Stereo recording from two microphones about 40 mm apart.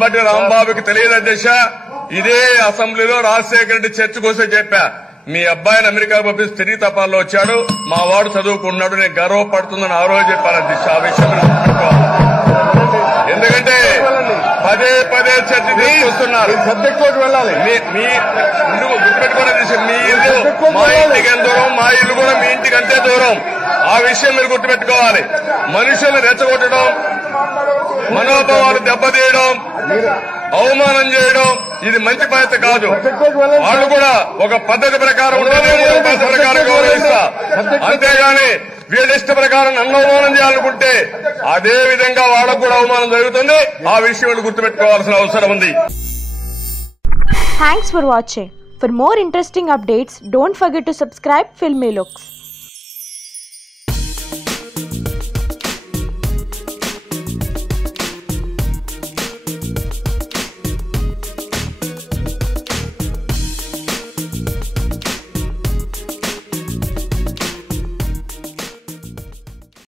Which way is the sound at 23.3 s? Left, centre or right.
Left.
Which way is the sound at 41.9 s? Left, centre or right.
Centre.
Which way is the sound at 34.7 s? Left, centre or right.
Centre.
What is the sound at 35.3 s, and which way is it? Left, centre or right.
A man's voice, left.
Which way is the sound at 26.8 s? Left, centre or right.
Centre.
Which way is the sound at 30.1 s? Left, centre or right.
Centre.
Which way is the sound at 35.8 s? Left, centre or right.
Centre.